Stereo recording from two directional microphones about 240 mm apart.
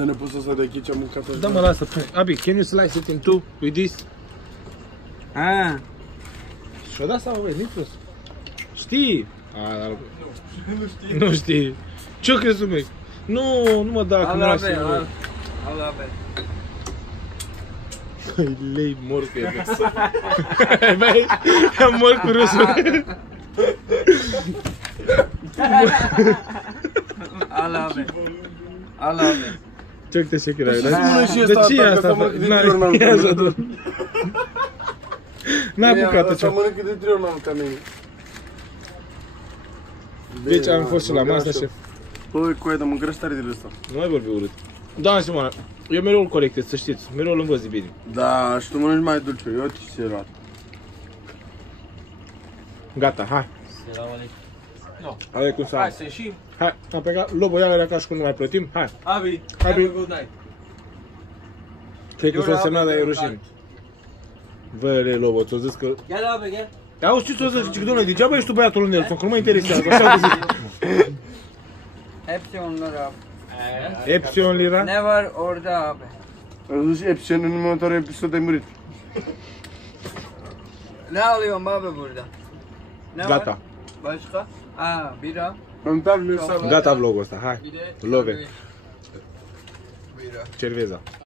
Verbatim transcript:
Ne pot să de aici, am mâncat. Da, mă, lasă. Abi, can you slice it in two with this? Ah. Și-o dat sau vezi, Nitrus? Știi? A, dar... Nu știi. Nu știi. Ce-o crezi, mec? Nu, nu mă da acum la să nu. Ala avea. Băi, lei mor cu e mesă. Băi, am mor cu rusul. Ala avea. Ala avea. Ce-o câte se chirai? De ce e asta? N-a apucat-o ce-o. Să mănâncă de trei ori mai mult ca mine. Deci am fost și la masă, șef. Băi, cu aia, dar mă îngrăși tare de ăsta. Nu mai vorbi urât. Da, Simona, eu mereu îl corectez, să știți. Mereu îl învăț de bine. Da, și tu mănânci mai dulce, eu te știu ce. Gata, hai. No. Hai cum să hai să ieșim. Hai, am plecat loboialele ca și cum nu mai plătim. Hai. Abi, have a good night. Cred că s-a semnat, dar e rușine. Văle, lobo, ți-o zis că... Ia la abe, ia. Auzi ce ți-o zis? Zic, doamne, degeaba ești tu băiatul lui Nelson, că nu mă interesează, așa zic. Epsilon lira. Epsilon lira? Never order abe. Îți zici Epsilon în următorul episod ai murit. Ne alıyorum abi burada. Gata. Başka? Aa, bira. Gata vlogul ăsta, hai. Love. Bira. Cerveza.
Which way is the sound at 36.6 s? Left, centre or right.
Right.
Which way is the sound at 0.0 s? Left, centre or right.
Right.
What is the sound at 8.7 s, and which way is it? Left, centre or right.
Speech, centre.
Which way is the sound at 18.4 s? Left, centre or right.
Centre.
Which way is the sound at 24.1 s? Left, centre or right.
Centre.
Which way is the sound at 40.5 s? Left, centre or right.
Centre.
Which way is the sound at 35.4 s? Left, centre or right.
Centre.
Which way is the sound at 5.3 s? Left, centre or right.
Centre.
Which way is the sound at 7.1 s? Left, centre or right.
Right.